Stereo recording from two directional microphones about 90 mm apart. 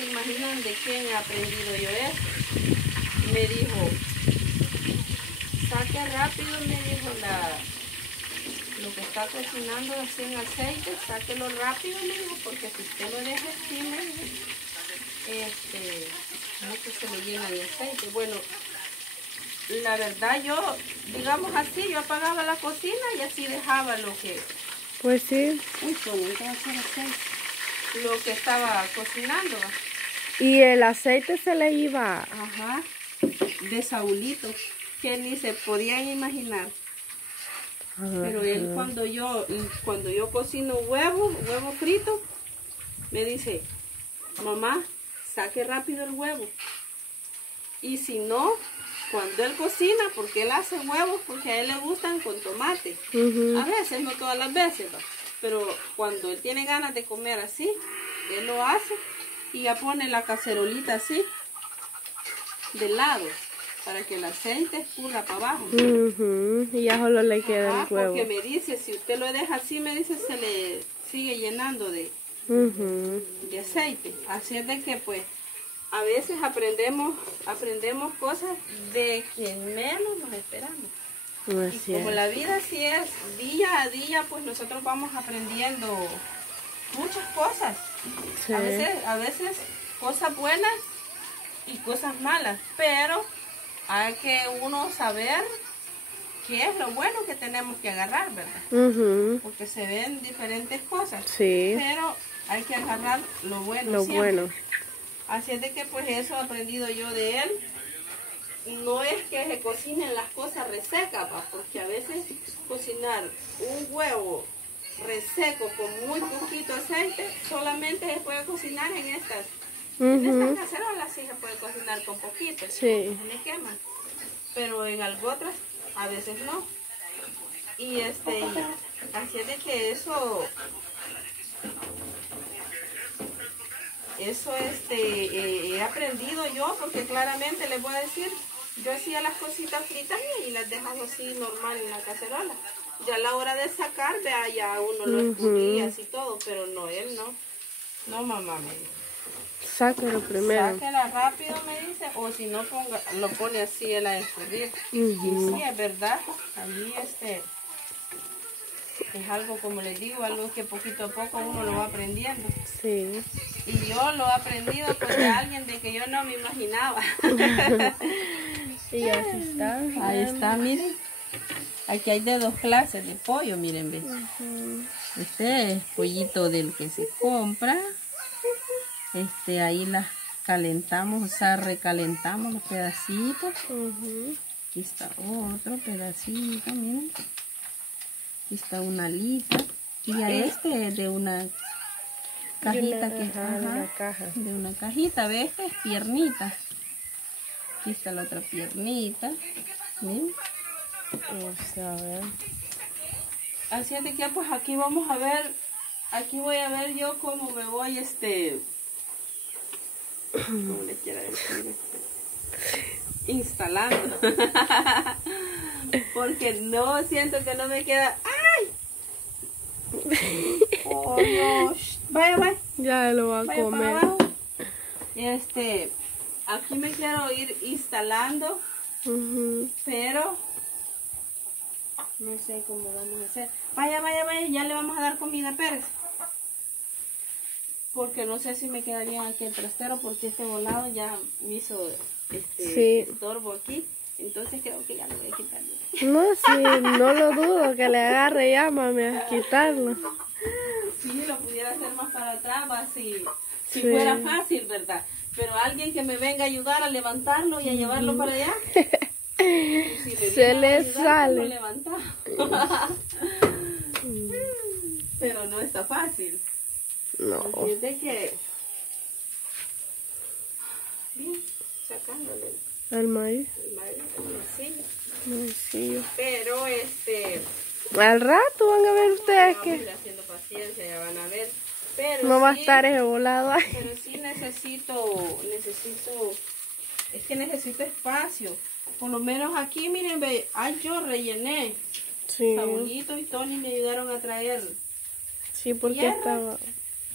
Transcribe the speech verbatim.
imaginan de quién he aprendido yo esto. Me dijo, saque rápido, me dijo, la, lo que está cocinando así en aceite, sáquelo rápido, me dijo, porque si usted lo deja así, me dijo, este, mucho se le llena de aceite. Bueno, la verdad yo, digamos así, yo apagaba la cocina y así dejaba lo que... Pues sí. Uy, lo que estaba cocinando. Y el aceite se le iba... Ajá, de Saulito, que ni se podían imaginar. Ajá. Pero él cuando yo, cuando yo cocino huevo, huevo frito, me dice, mamá, saque rápido el huevo. Y si no... Cuando él cocina, porque él hace huevos, porque a él le gustan con tomate. Uh-huh. A veces, no todas las veces, ¿no? Pero cuando él tiene ganas de comer así, él lo hace y ya pone la cacerolita así, de lado, para que el aceite escurra para abajo. Uh-huh. Y ya solo le queda Ajá, el huevo. Porque me dice, si usted lo deja así, me dice, se le sigue llenando de, uh-huh. de aceite. Así es de que, pues, a veces aprendemos aprendemos cosas de quien menos nos esperamos. No es y cierto. Como la vida así es, día a día, pues nosotros vamos aprendiendo muchas cosas. Sí. A veces, a veces cosas buenas y cosas malas, pero hay que uno saber qué es lo bueno que tenemos que agarrar, ¿verdad? Uh-huh. Porque se ven diferentes cosas, sí. Pero hay que agarrar lo bueno Lo siempre. bueno. Así es de que pues eso he aprendido yo de él. No es que se cocinen las cosas resecas, porque a veces cocinar un huevo reseco con muy poquito aceite, solamente se puede cocinar en estas, uh-huh. en estas cacerolas sí se puede cocinar con poquito, sí. Se le queman. Pero en algo otras a veces no. Y este, así es de que eso... Eso este, eh, he aprendido yo, porque claramente les voy a decir, yo hacía las cositas fritas y las dejaba así normal en la cacerola. Ya a la hora de sacar, vea, ya uno lo escurría así todo, pero no, él no. No, mamá, me dice. Sáquelo primero. Sáquela rápido, me dice, o si no, ponga, lo pone así él a escurrir. Uh-huh. Y sí, es verdad, a mí este... es algo, como les digo, algo que poquito a poco uno lo va aprendiendo. Sí. Y yo lo he aprendido pues, de alguien de que yo no me imaginaba. Y así está. Ahí está, miren. Aquí hay de dos clases de pollo, miren, ¿ves? Uh-huh. Este es pollito del que se compra. Este, ahí las calentamos, o sea, recalentamos los pedacitos. Uh-huh. Aquí está otro pedacito, miren. Aquí está una alita. Y a este es de una cajita, una, que ajá, ajá, una caja. De una cajita, ¿ves? Esta es piernita. Aquí está la otra piernita. ¿Ven? Vamos a ver. Así es de que pues aquí vamos a ver, aquí voy a ver yo cómo me voy este, ¿cómo le quiero decir? Instalando. Porque no, siento que no me queda. ¡Ay! Oh, no. Vaya, vaya. Ya lo va a vaya comer. Este, aquí me quiero ir instalando, uh-huh. Pero no sé cómo vamos a hacer. Vaya, vaya, vaya, ya le vamos a dar comida a Pérez. Porque no sé si me queda bien aquí el trastero, porque este volado ya me hizo este sí. estorbo aquí. Entonces creo que ya lo voy a quitar. No, sí, no lo dudo, que le agarre ya, mami, a quitarlo. Sí, lo pudiera hacer más para atrás, si, si sí. fuera fácil, ¿verdad? Pero alguien que me venga a ayudar a levantarlo y a llevarlo para allá. Si se le ayudar, sale. Pero no está fácil. No. Así es de que... Bien, sacándole el maíz. El maíz, el maicillo. Pero este... Al rato van a ver ustedes que... Vamos a ir haciendo paciencia, ya van a ver. Pero no sí, va a estar ese volado ahí. Pero sí necesito, necesito, es que necesito espacio. Por lo menos aquí, miren, ve, ay, yo rellené. Sí. Saulito y Tony me ayudaron a traer. Sí, porque tierra. Estaba...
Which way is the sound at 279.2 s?
20° left (ahead or behind).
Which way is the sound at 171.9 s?
75° left (ahead or behind).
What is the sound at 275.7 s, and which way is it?
Speech, 5° left (ahead or behind).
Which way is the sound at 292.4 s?
15° left (ahead or behind).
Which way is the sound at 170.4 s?
70° left (ahead or behind).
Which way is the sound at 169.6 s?
10° right (ahead or behind).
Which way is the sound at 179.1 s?
50° left (ahead or behind).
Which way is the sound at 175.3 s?
50° left (ahead or behind).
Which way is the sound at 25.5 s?
5° left (ahead or behind).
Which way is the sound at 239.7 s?
20° left (ahead or behind).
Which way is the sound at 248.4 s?
Centre (ahead or behind).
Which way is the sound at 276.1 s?
15° left (ahead or behind).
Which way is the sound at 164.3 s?
20° left (ahead or behind).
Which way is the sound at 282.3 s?
25° left (ahead or behind).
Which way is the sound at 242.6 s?
30° left (ahead or behind).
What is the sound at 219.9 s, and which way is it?
Speech, centre (ahead or behind).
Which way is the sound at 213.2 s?
25° left (ahead or behind).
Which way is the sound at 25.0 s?
5° left (ahead or behind).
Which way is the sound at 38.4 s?
30° left (ahead or behind).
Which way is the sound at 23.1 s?
5° left (ahead or behind).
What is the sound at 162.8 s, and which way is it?
Speech, 20° left (ahead or behind).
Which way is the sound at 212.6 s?
10° left (ahead or behind).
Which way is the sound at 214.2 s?
40° left (ahead or behind).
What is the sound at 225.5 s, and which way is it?
Speech, 25° left (ahead or behind).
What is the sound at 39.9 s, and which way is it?
Speech, 20° left (ahead or behind).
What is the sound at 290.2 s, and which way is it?
Speech, 40° left (ahead or behind).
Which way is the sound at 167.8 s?
25° left (ahead or behind).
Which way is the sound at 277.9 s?
20° left (ahead or behind).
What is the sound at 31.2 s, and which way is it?
Speech, 10° left (ahead or behind).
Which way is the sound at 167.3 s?
15° left (ahead or behind).